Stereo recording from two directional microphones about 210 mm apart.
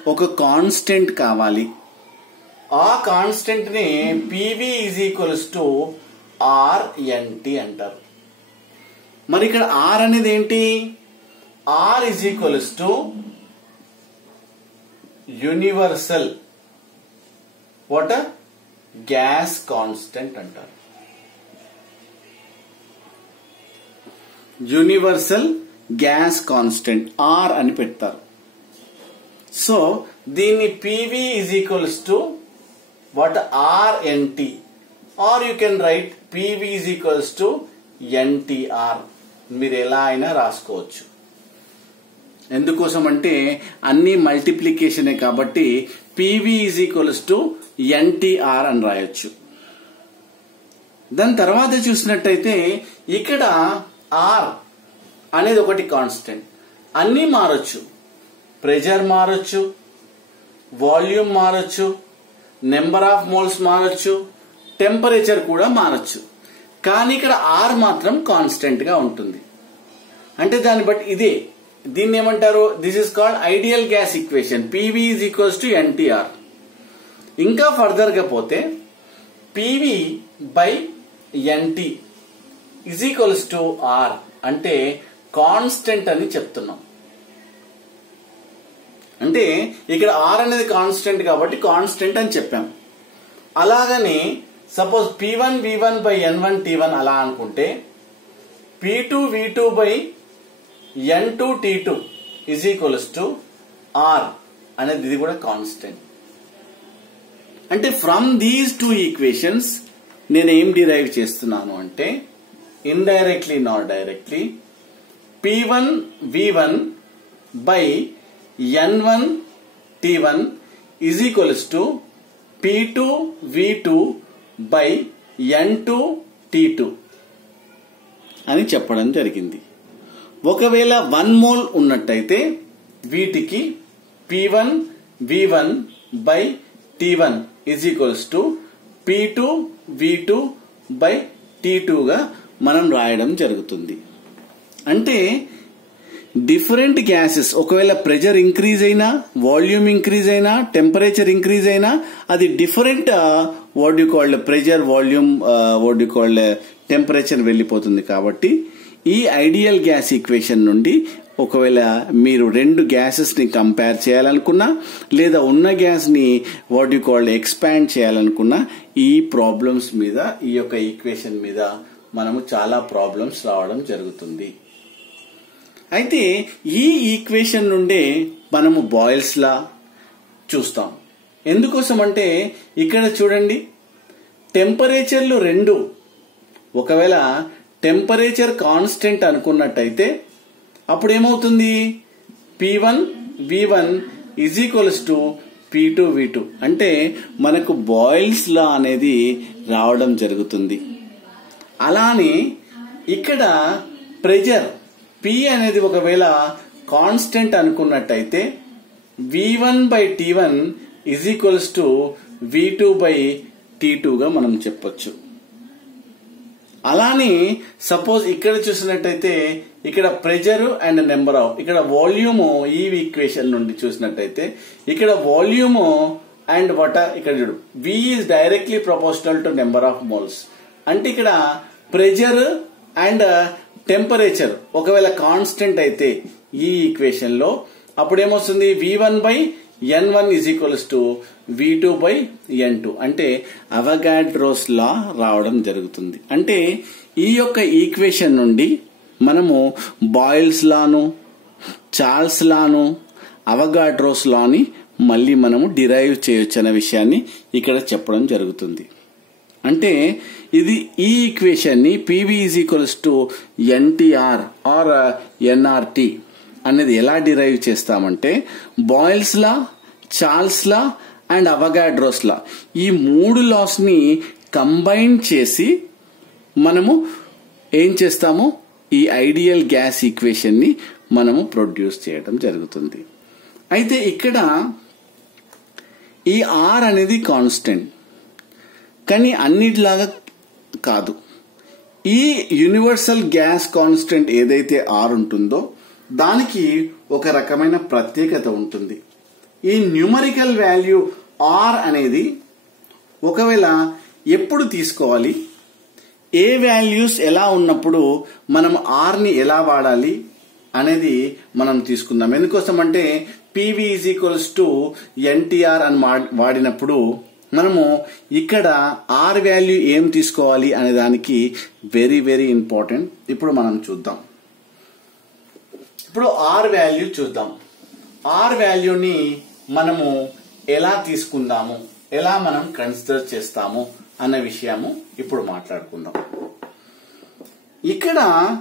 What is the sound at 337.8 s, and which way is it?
Speech, 50° left (ahead or behind).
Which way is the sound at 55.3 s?
50° left (ahead or behind).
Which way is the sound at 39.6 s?
50° left (ahead or behind).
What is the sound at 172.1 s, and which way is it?
Speech, 50° left (ahead or behind).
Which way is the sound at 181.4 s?
50° left (ahead or behind).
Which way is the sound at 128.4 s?
35° left (ahead or behind).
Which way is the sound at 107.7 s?
50° left (ahead or behind).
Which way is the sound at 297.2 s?
50° left (ahead or behind).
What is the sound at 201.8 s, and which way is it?
Speech, 50° left (ahead or behind).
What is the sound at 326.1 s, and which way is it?
Speech, 50° left (ahead or behind).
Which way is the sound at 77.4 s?
50° left (ahead or behind).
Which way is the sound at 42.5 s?
50° left (ahead or behind).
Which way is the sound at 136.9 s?
50° left (ahead or behind).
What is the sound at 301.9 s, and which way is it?
Speech, 45° left (ahead or behind).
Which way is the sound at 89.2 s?
55° left (ahead or behind).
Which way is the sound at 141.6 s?
50° left (ahead or behind).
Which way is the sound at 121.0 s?
50° left (ahead or behind).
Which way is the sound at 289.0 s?
45° left (ahead or behind).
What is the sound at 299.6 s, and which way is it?
Speech, 45° left (ahead or behind).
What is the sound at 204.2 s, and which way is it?
Speech, 50° left (ahead or behind).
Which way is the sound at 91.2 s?
50° left (ahead or behind).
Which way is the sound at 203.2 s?
50° left (ahead or behind).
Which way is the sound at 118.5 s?
50° left (ahead or behind).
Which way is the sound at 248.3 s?
40° left (ahead or behind).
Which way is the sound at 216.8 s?
40° left (ahead or behind).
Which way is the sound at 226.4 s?
50° left (ahead or behind).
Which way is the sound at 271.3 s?
45° left (ahead or behind).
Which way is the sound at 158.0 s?
50° left (ahead or behind).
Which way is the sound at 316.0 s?
55° left (ahead or behind).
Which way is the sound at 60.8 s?
50° left (ahead or behind).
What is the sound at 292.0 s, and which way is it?
Speech, 45° left (ahead or behind).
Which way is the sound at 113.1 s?
50° left (ahead or behind).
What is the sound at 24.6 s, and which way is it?
Speech, 50° left (ahead or behind).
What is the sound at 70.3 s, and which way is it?
Speech, 50° left (ahead or behind).